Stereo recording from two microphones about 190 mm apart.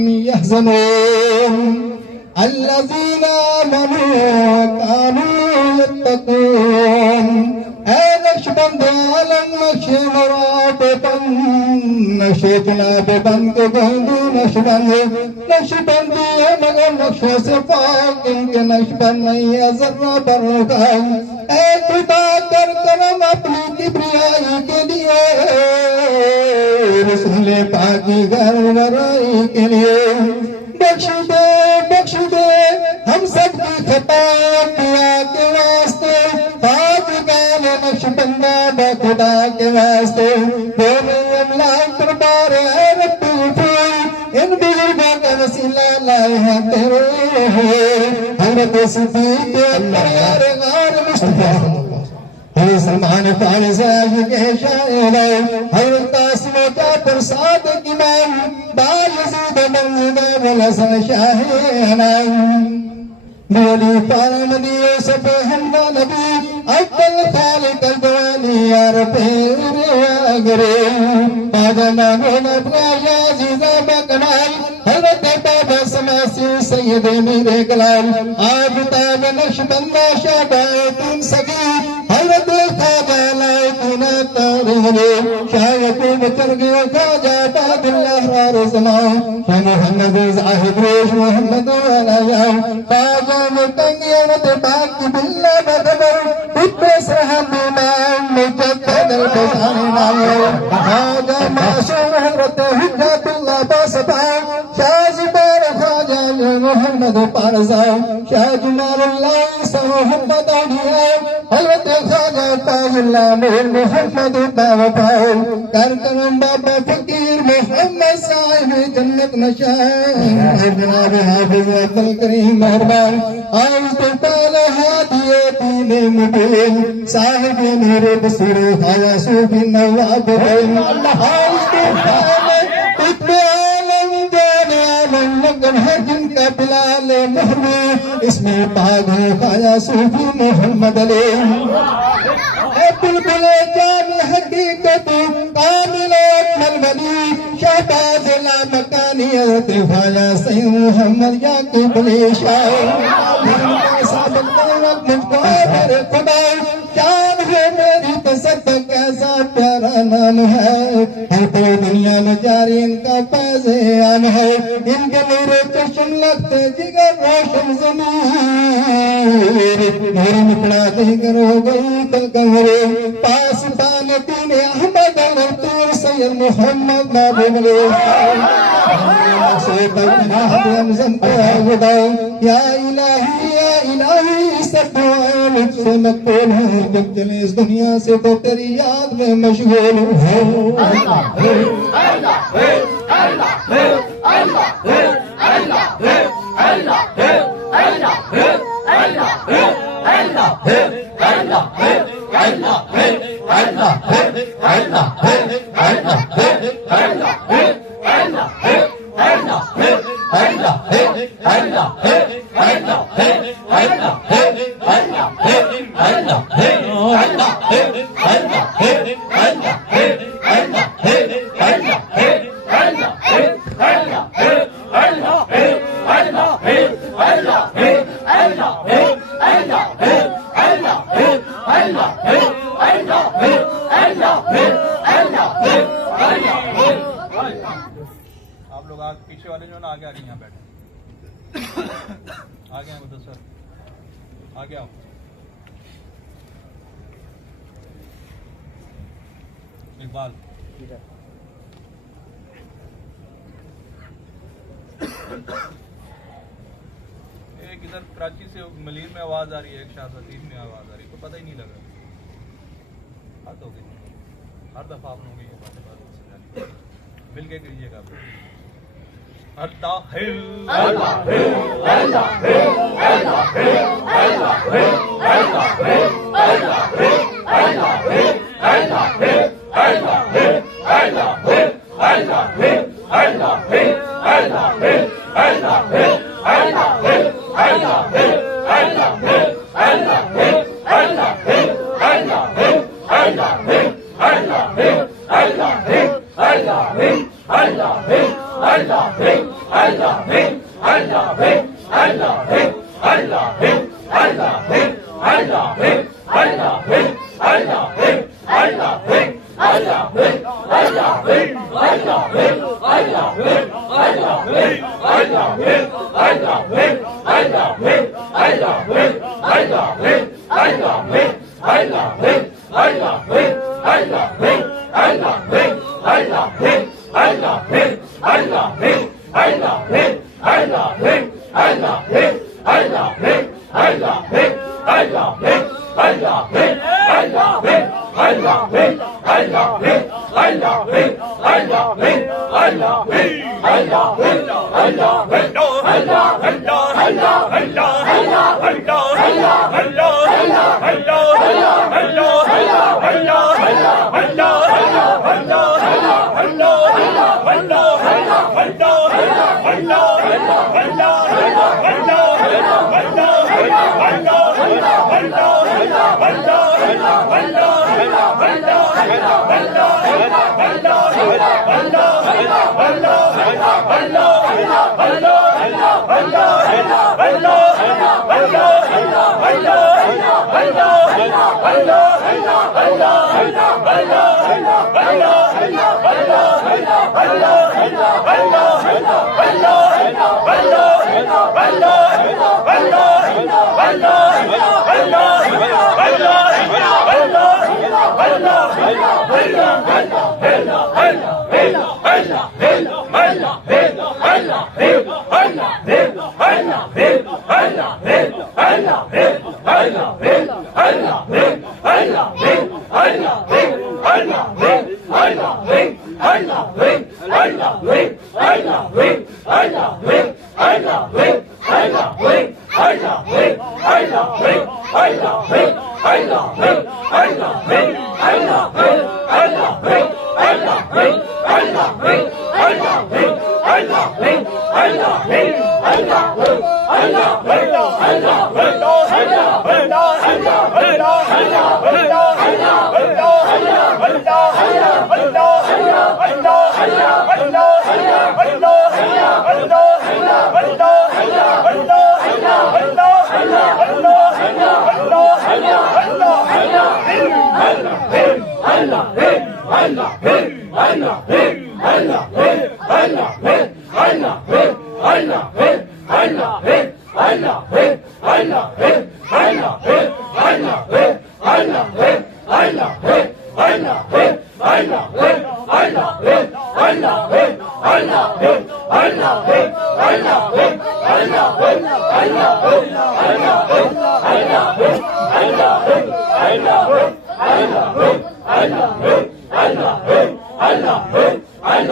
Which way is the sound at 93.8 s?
20° left (ahead or behind).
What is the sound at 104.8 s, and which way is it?
Music, 15° right (ahead or behind).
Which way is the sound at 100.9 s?
Centre (ahead or behind).